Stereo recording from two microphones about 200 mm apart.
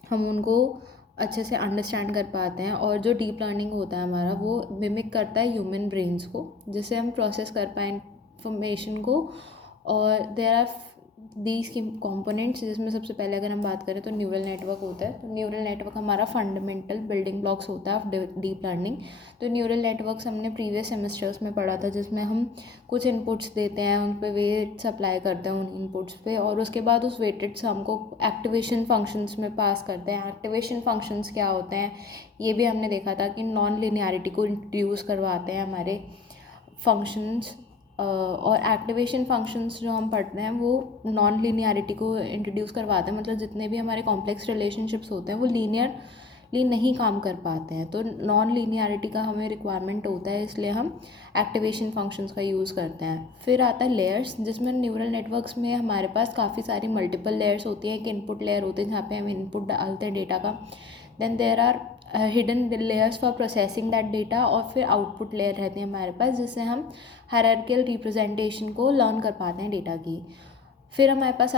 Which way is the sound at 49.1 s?
55° right (ahead or behind).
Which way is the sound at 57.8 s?
25° right (ahead or behind).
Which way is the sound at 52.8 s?
70° right (ahead or behind).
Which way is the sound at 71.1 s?
60° right (ahead or behind).